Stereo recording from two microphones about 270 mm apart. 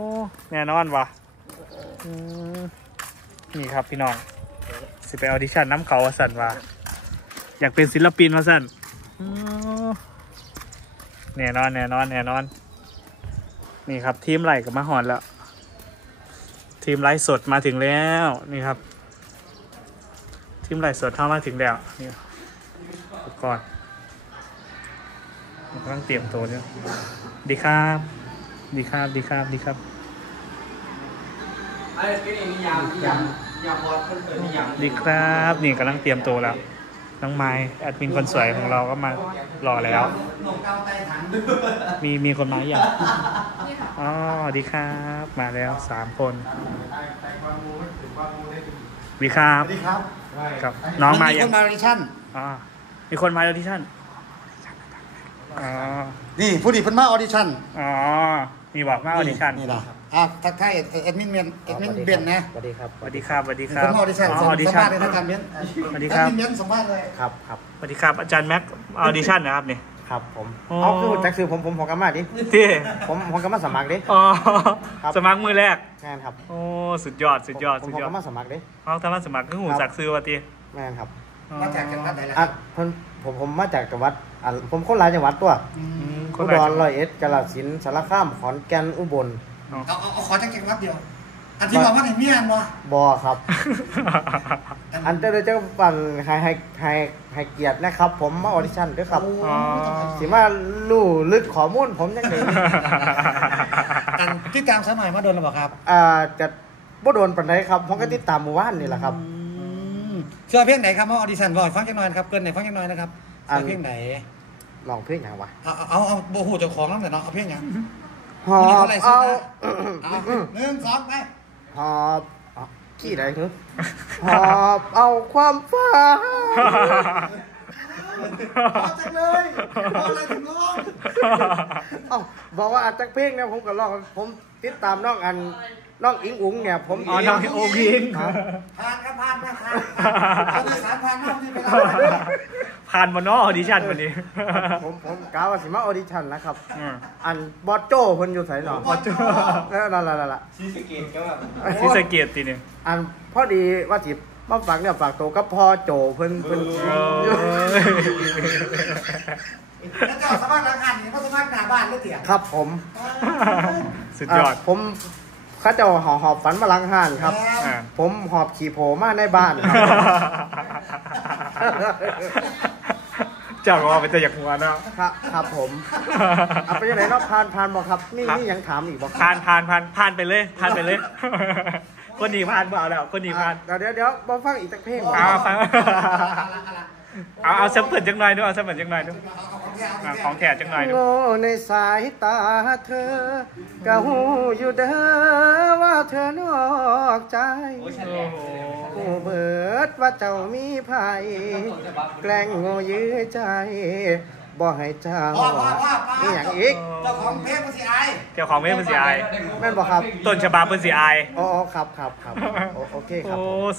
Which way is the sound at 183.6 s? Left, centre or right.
Centre.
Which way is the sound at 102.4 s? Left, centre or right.
Centre.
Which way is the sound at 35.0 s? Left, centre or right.
Centre.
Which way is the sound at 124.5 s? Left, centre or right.
Centre.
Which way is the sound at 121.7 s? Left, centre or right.
Centre.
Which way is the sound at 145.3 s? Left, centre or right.
Centre.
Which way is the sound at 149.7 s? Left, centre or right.
Centre.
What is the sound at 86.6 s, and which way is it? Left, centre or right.
Speech, centre.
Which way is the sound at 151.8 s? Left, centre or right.
Centre.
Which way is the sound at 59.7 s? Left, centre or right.
Right.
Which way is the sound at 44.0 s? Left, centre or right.
Centre.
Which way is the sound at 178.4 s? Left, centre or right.
Centre.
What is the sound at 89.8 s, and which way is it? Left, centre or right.
A woman's voice, left.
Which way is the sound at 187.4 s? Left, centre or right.
Centre.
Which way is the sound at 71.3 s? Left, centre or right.
Centre.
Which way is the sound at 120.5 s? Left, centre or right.
Left.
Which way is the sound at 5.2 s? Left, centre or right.
Centre.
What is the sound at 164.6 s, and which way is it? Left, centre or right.
A man's voice, centre.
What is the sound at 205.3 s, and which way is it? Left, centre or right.
Speech, left.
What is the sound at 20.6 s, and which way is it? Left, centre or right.
Speech, centre.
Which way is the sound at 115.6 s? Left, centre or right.
Left.